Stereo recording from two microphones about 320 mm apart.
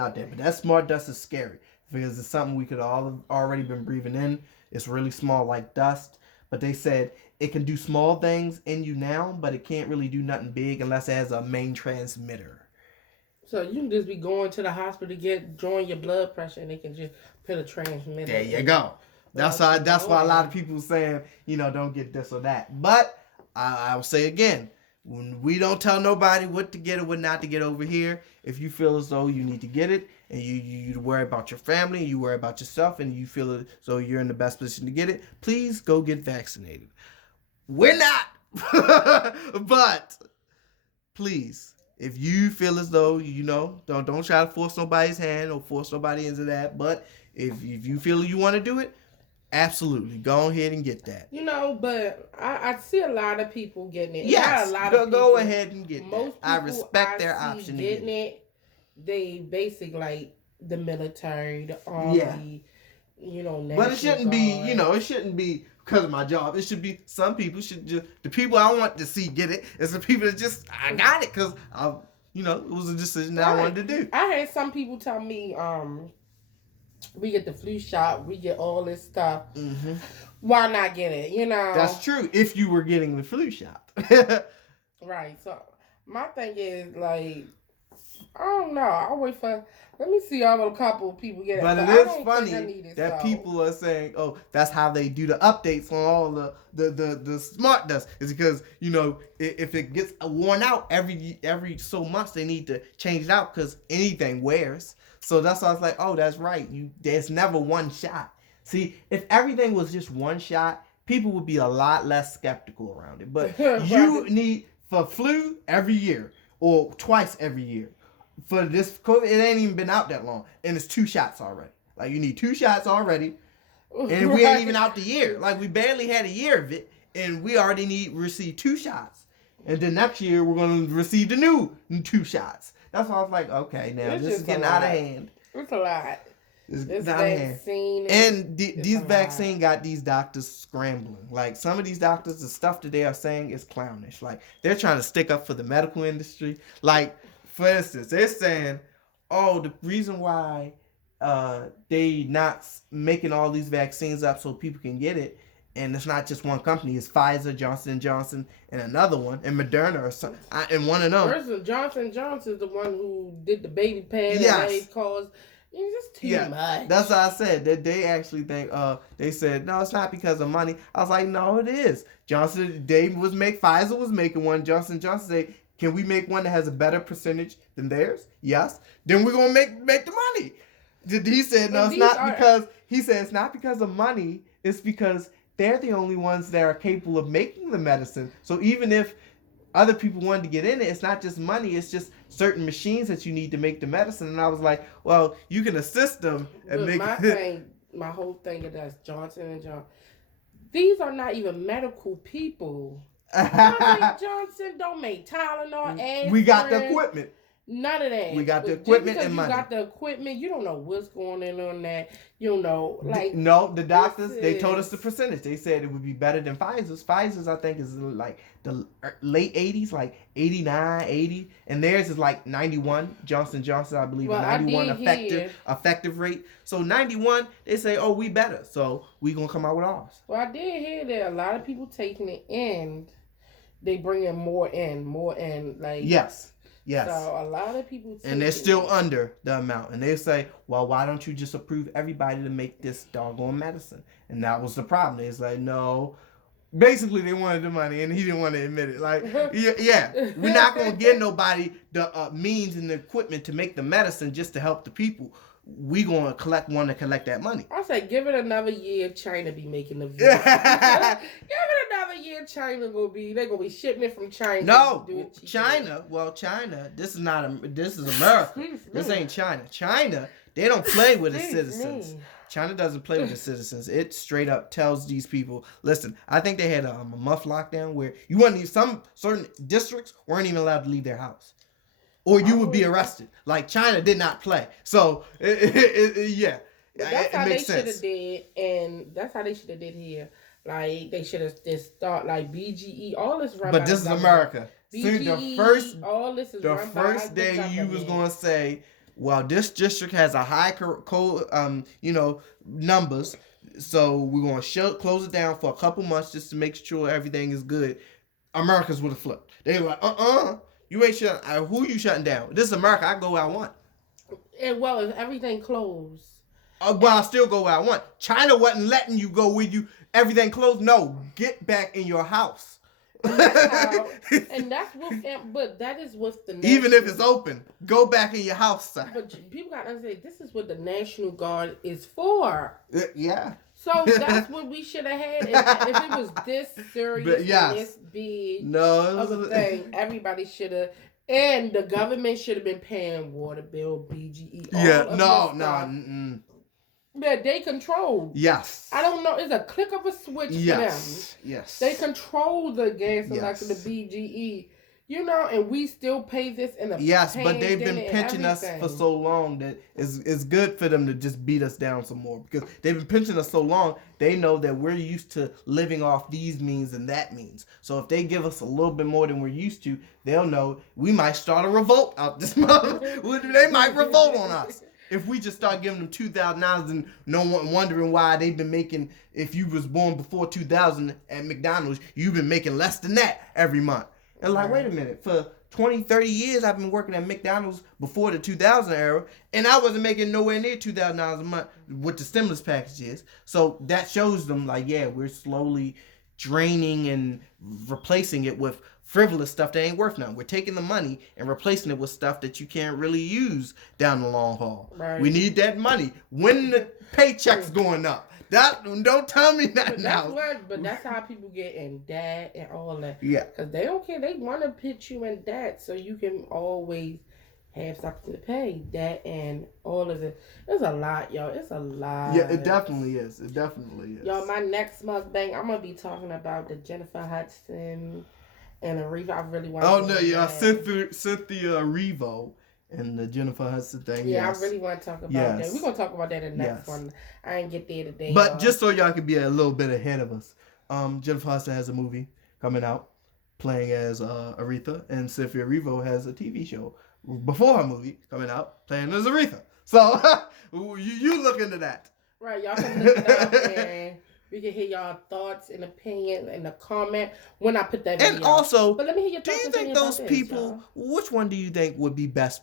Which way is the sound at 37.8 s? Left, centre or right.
Left.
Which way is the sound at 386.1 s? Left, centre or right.
Left.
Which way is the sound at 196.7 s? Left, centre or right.
Left.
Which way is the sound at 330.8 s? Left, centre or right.
Centre.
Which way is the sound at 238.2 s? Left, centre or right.
Left.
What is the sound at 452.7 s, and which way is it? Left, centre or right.
Speech, left.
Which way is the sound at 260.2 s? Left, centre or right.
Left.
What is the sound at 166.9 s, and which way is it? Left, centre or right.
Speech, left.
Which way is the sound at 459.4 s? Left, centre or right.
Left.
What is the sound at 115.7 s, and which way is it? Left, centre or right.
Speech, left.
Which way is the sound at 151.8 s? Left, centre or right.
Left.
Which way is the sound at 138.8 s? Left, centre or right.
Left.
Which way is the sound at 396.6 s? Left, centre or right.
Left.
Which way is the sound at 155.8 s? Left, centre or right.
Left.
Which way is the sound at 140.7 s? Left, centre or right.
Left.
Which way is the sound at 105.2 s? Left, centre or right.
Left.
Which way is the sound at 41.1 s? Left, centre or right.
Left.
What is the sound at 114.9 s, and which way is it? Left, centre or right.
Speech, left.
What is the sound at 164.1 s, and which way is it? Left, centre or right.
A woman's voice, centre.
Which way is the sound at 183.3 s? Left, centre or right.
Left.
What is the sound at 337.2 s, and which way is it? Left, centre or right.
A man's voice, left.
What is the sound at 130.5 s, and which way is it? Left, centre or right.
Speech, left.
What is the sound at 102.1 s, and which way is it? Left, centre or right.
Speech, left.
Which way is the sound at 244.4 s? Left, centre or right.
Left.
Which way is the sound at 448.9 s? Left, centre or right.
Left.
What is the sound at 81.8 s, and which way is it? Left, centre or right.
Speech, left.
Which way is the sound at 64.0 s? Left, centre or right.
Left.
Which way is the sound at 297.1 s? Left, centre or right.
Left.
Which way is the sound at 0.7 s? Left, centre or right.
Left.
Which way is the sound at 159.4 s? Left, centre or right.
Left.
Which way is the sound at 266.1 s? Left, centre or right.
Left.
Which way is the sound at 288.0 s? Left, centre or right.
Centre.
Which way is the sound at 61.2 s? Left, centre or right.
Centre.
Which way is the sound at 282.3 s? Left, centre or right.
Left.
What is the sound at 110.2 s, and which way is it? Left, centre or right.
Speech, left.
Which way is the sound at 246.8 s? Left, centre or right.
Left.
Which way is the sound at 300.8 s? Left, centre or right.
Left.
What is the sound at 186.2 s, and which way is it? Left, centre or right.
Speech, left.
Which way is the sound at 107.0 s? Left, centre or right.
Left.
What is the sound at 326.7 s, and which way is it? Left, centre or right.
A man's voice, left.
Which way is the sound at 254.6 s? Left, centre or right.
Left.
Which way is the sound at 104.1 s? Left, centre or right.
Left.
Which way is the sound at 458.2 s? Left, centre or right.
Left.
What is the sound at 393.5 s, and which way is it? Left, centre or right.
Speech, left.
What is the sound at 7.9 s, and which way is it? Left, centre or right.
Speech, left.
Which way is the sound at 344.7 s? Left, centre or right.
Left.